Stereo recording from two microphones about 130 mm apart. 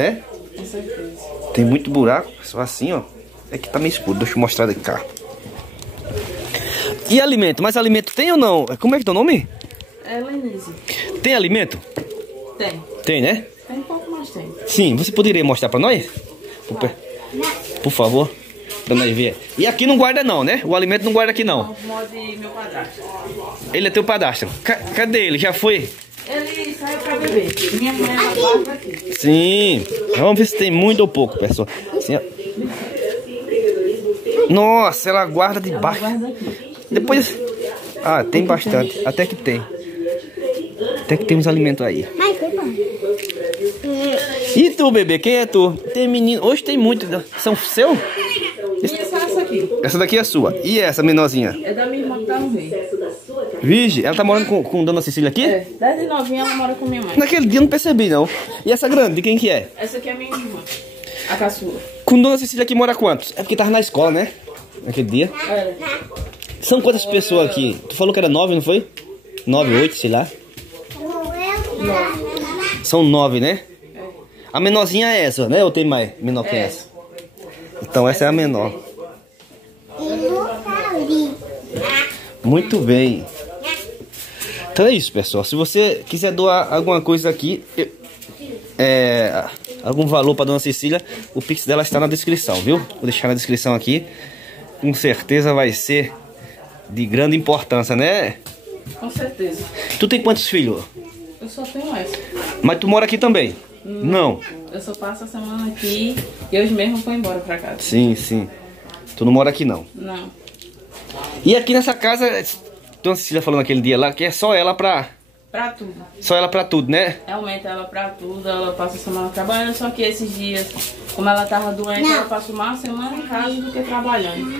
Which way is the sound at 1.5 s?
10° left (ahead or behind).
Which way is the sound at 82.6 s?
70° left (ahead or behind).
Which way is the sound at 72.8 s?
35° left (ahead or behind).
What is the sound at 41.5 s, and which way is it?
Speech, 15° left (ahead or behind).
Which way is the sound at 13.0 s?
45° left (ahead or behind).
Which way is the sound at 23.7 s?
30° left (ahead or behind).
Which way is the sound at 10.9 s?
40° left (ahead or behind).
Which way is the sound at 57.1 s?
35° left (ahead or behind).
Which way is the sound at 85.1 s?
60° left (ahead or behind).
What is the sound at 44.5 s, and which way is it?
Speech, 90° left.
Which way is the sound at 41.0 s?
10° left (ahead or behind).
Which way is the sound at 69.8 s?
85° left.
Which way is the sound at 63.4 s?
65° left (ahead or behind).